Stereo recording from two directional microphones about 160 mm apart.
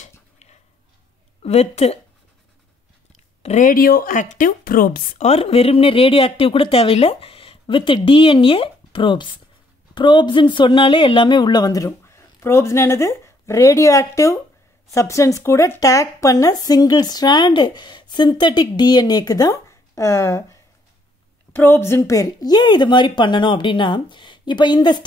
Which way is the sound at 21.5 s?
15° left (ahead or behind).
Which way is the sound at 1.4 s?
40° left (ahead or behind).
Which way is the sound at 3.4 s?
55° left (ahead or behind).